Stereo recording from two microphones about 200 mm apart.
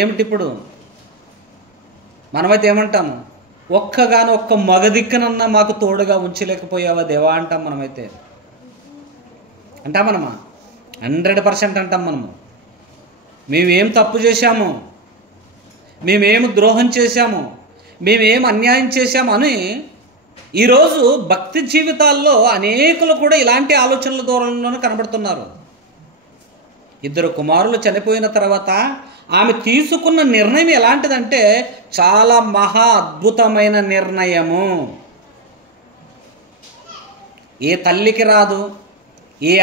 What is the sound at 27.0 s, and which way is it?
Speech, 50° right (ahead or behind).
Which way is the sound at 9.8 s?
50° right (ahead or behind).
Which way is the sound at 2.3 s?
50° right (ahead or behind).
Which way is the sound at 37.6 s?
50° right (ahead or behind).